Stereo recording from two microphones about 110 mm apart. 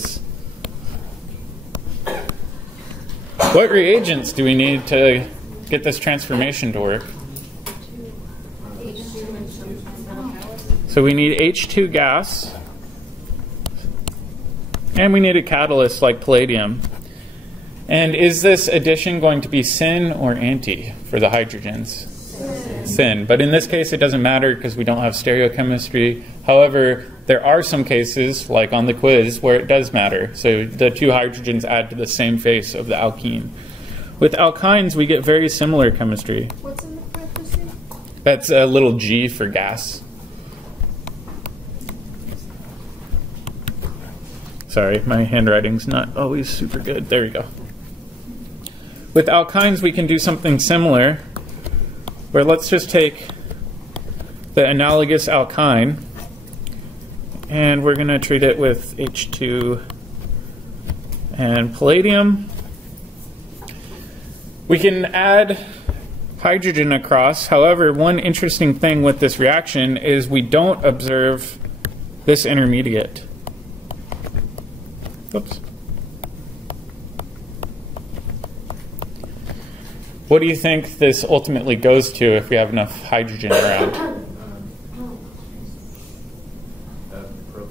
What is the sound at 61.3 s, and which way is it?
Speech, 55° right (ahead or behind).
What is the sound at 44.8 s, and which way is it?
Speech, 60° right (ahead or behind).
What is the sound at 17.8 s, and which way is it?
Speech, 10° right (ahead or behind).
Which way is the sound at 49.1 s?
50° right (ahead or behind).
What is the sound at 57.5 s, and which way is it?
Speech, 70° right (ahead or behind).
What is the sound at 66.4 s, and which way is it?
Speech, 60° right (ahead or behind).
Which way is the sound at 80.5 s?
55° right (ahead or behind).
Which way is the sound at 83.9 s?
15° right (ahead or behind).